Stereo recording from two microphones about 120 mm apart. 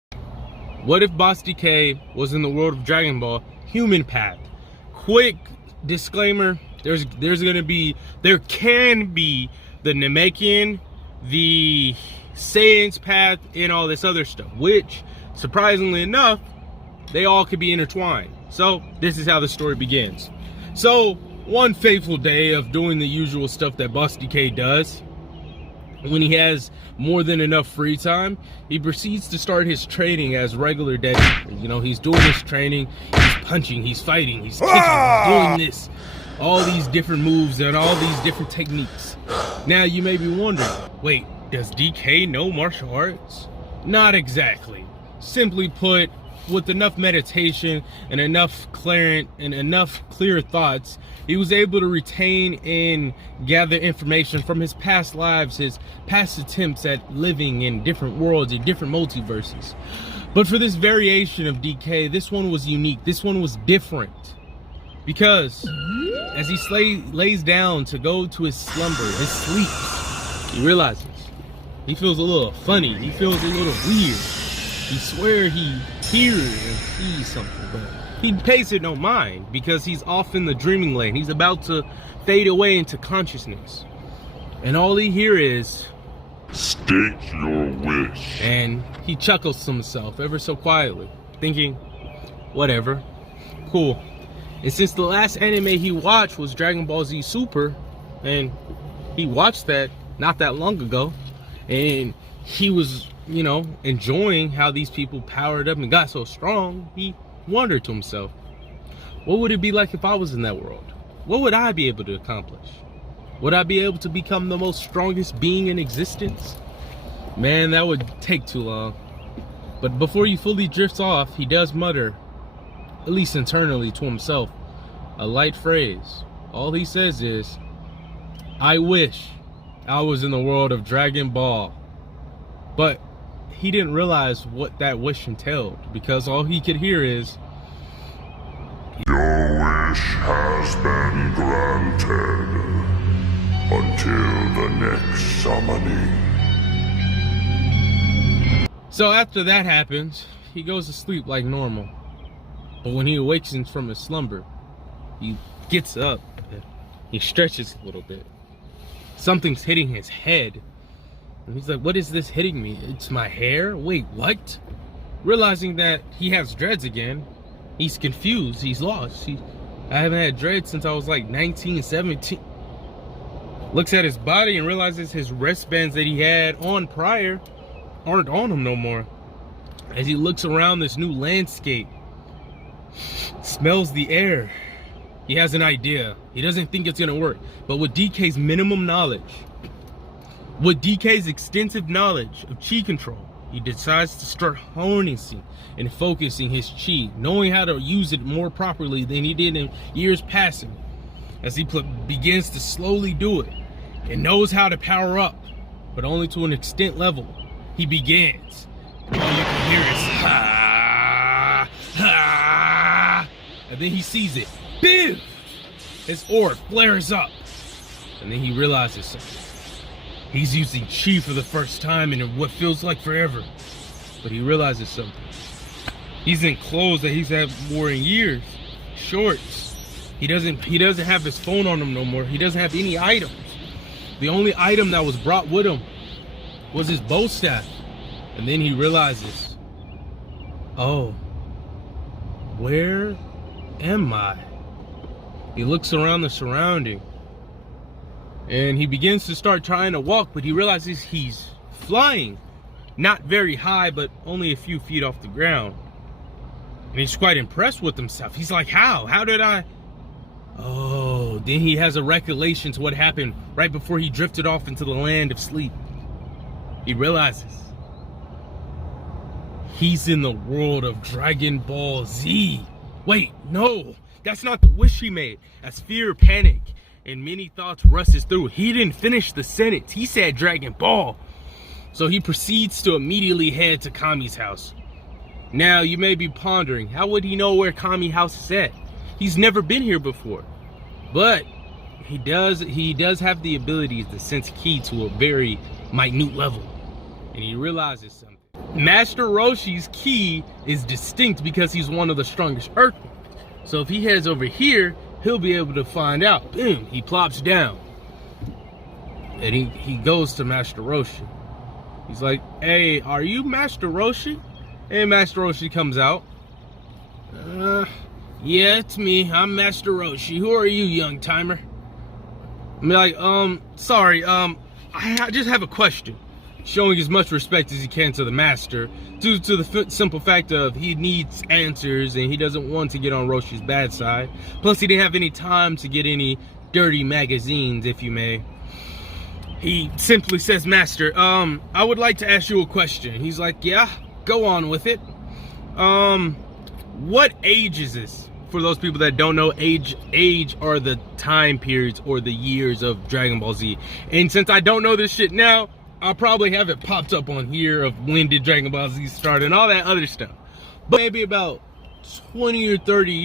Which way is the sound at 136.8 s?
25° right (ahead or behind).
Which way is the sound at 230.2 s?
20° right (ahead or behind).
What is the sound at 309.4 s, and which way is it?
Speech, 30° right (ahead or behind).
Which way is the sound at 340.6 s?
5° right (ahead or behind).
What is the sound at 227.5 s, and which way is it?
Speech, centre (ahead or behind).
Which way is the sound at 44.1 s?
25° right (ahead or behind).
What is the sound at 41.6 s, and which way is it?
Speech, 15° right (ahead or behind).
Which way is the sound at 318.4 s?
20° right (ahead or behind).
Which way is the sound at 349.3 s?
15° right (ahead or behind).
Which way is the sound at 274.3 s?
15° right (ahead or behind).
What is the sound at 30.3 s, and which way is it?
Speech, 35° right (ahead or behind).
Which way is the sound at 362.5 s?
35° right (ahead or behind).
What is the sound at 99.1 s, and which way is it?
Speech, 30° right (ahead or behind).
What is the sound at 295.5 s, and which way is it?
A man's voice, 25° right (ahead or behind).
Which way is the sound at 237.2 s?
30° right (ahead or behind).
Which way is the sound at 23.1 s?
25° right (ahead or behind).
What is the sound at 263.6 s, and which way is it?
Speech, 25° right (ahead or behind).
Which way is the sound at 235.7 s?
Centre (ahead or behind).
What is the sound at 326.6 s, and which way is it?
Speech, 25° right (ahead or behind).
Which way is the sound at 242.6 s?
30° right (ahead or behind).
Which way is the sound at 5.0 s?
20° right (ahead or behind).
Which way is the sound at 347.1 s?
20° right (ahead or behind).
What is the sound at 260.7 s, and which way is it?
Speech, 20° right (ahead or behind).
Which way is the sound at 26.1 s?
25° right (ahead or behind).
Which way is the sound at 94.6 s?
30° right (ahead or behind).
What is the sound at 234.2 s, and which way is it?
Speech, 30° right (ahead or behind).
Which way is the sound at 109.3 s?
35° right (ahead or behind).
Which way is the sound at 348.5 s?
5° right (ahead or behind).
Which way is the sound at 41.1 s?
30° right (ahead or behind).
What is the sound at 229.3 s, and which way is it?
Speech, centre (ahead or behind).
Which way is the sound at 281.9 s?
25° right (ahead or behind).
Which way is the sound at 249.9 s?
25° right (ahead or behind).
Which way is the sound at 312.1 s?
25° right (ahead or behind).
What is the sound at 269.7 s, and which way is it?
Speech, 20° right (ahead or behind).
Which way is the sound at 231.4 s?
Centre (ahead or behind).